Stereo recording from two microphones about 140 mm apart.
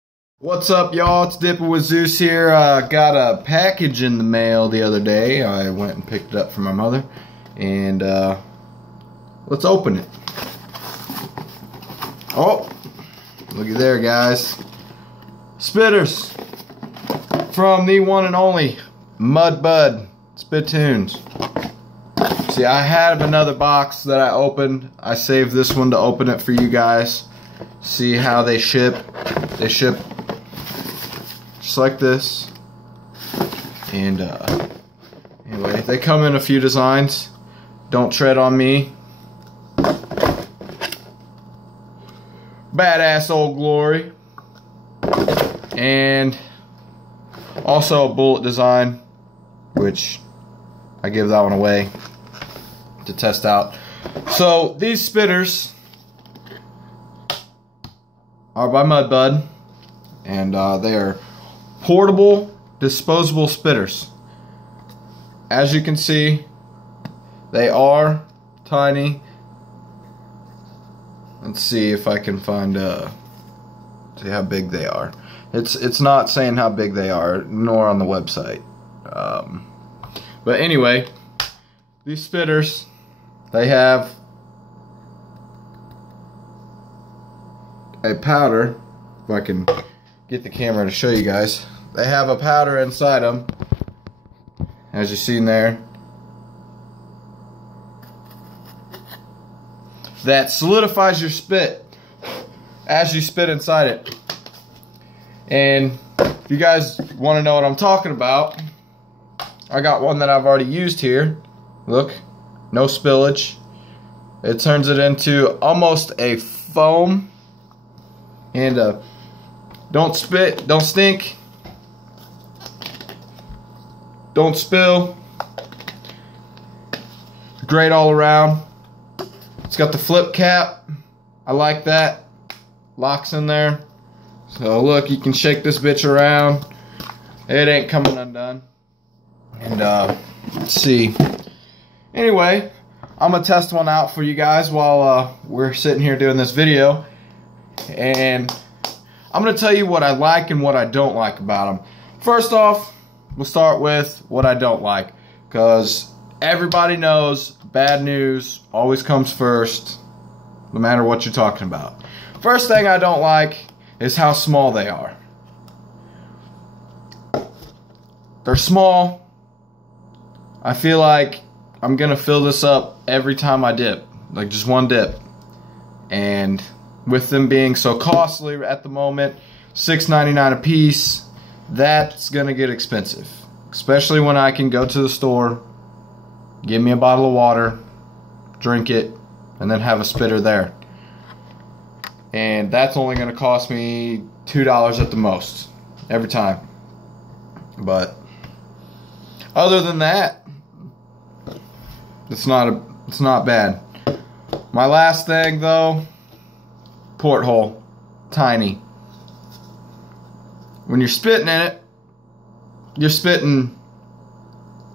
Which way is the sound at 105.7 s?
15° right (ahead or behind).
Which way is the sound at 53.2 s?
15° right (ahead or behind).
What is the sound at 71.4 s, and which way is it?
Speech, 5° right (ahead or behind).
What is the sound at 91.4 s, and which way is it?
Speech, 35° right (ahead or behind).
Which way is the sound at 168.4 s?
10° right (ahead or behind).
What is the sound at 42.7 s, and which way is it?
Speech, 10° right (ahead or behind).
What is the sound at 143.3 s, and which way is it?
Speech, 15° right (ahead or behind).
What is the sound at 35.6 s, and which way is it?
Speech, 15° right (ahead or behind).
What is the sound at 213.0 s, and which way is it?
Speech, 5° right (ahead or behind).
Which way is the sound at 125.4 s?
30° left (ahead or behind).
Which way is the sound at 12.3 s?
Centre (ahead or behind).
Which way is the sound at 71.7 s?
10° right (ahead or behind).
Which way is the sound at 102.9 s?
15° right (ahead or behind).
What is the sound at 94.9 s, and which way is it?
Speech, 15° right (ahead or behind).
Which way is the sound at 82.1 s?
5° right (ahead or behind).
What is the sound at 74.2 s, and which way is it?
Speech, 5° right (ahead or behind).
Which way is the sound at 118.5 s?
10° right (ahead or behind).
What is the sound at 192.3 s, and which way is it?
Speech, 5° right (ahead or behind).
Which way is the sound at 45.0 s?
10° right (ahead or behind).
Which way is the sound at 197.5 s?
10° right (ahead or behind).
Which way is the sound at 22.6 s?
10° right (ahead or behind).